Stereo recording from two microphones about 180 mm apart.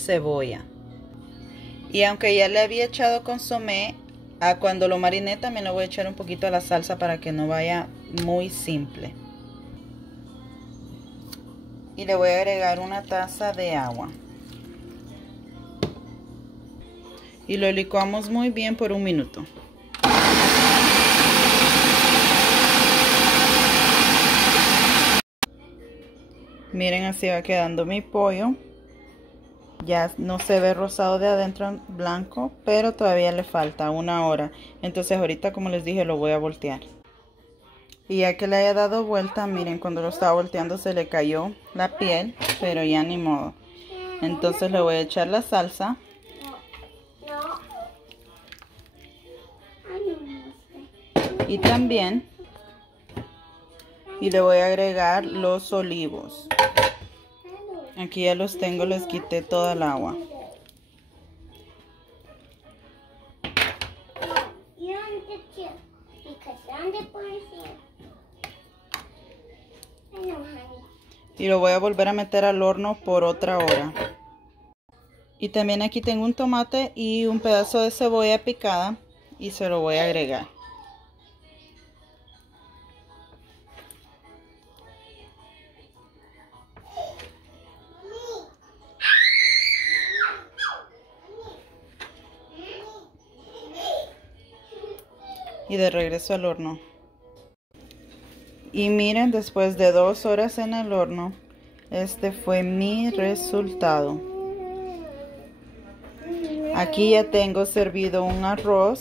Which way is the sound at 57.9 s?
5° left (ahead or behind).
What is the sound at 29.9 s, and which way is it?
Speech, 5° left (ahead or behind).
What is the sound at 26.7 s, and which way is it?
Speech, 5° left (ahead or behind).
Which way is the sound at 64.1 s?
35° left (ahead or behind).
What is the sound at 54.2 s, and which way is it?
Speech, 10° left (ahead or behind).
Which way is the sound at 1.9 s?
5° left (ahead or behind).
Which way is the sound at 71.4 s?
5° left (ahead or behind).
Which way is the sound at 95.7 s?
10° left (ahead or behind).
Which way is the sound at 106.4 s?
5° left (ahead or behind).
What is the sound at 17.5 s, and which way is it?
Speech, 5° left (ahead or behind).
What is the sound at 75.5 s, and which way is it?
Speech, 5° left (ahead or behind).